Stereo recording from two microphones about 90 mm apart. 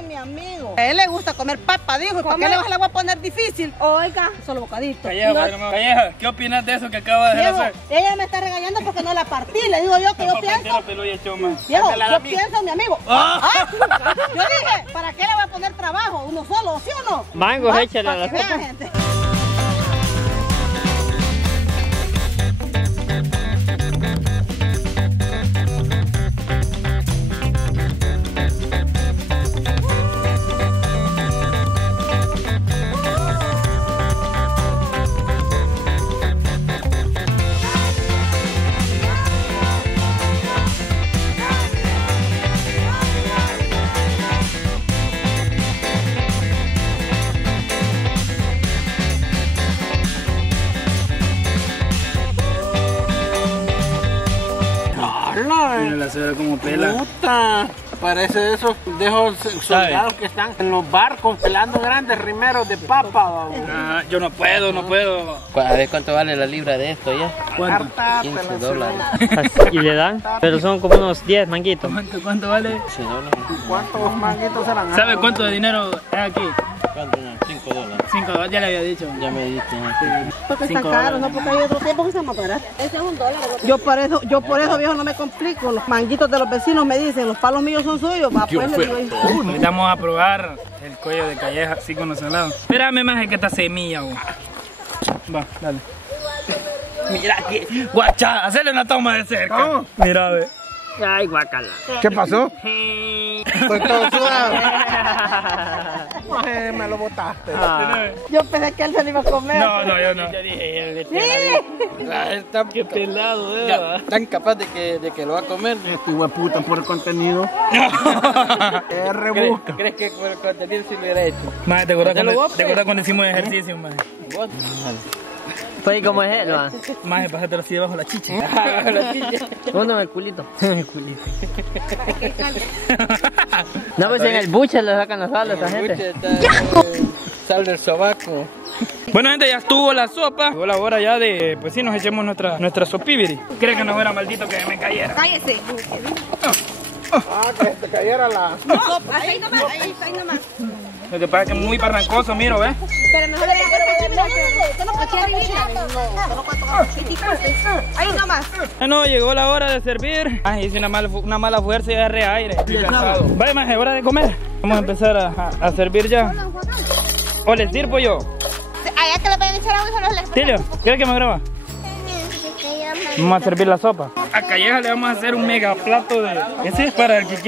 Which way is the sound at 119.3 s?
25° right (ahead or behind).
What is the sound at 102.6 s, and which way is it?
Speech, 25° left (ahead or behind).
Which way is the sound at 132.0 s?
25° right (ahead or behind).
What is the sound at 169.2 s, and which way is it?
Speech, 15° right (ahead or behind).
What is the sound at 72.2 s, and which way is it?
Speech, 15° left (ahead or behind).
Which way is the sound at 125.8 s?
35° left (ahead or behind).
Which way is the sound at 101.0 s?
25° left (ahead or behind).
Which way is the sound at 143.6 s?
15° right (ahead or behind).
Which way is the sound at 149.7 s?
20° left (ahead or behind).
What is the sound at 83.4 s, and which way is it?
Speech, 20° left (ahead or behind).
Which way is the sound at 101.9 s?
15° right (ahead or behind).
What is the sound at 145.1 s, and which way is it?
A man's voice, 20° left (ahead or behind).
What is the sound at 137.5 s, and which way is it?
Speech, 25° right (ahead or behind).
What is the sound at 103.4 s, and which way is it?
Speech, 20° right (ahead or behind).